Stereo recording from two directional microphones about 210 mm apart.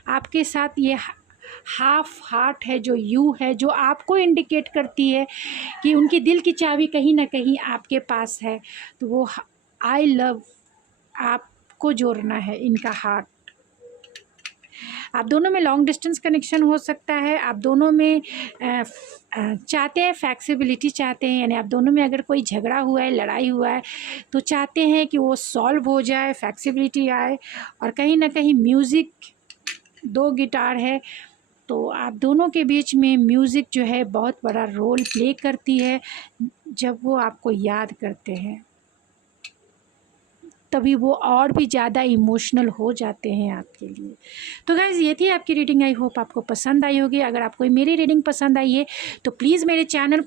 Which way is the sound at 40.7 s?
45° right (ahead or behind).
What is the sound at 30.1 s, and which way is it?
A woman's voice, 45° right (ahead or behind).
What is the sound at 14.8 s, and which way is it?
Speech, 45° right (ahead or behind).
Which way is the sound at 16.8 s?
45° right (ahead or behind).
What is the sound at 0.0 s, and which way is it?
A woman's voice, 45° right (ahead or behind).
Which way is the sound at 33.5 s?
40° right (ahead or behind).